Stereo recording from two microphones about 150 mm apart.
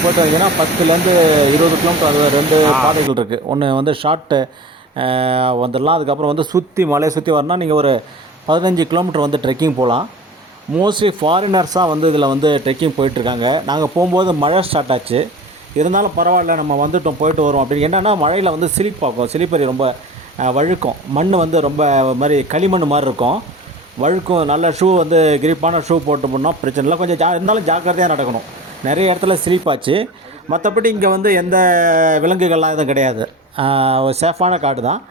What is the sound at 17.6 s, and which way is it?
A man's voice, 50° right (ahead or behind).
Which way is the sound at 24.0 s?
50° right (ahead or behind).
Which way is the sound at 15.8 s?
60° right (ahead or behind).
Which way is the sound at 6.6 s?
20° right (ahead or behind).